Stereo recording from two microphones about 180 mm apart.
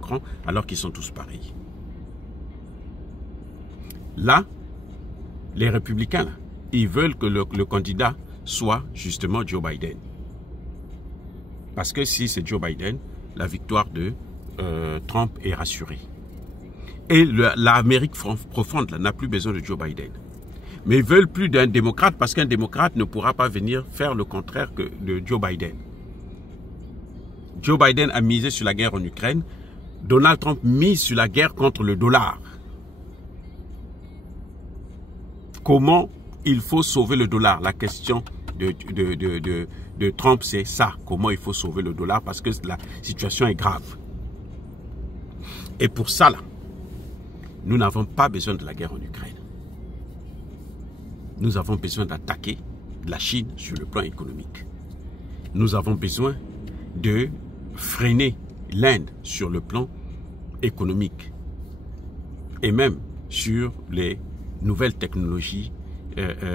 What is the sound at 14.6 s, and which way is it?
Speech, 25° right (ahead or behind).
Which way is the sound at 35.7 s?
10° right (ahead or behind).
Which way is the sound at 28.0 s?
5° left (ahead or behind).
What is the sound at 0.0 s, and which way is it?
Speech, 5° left (ahead or behind).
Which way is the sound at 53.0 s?
5° right (ahead or behind).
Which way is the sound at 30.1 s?
15° right (ahead or behind).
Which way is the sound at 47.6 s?
10° right (ahead or behind).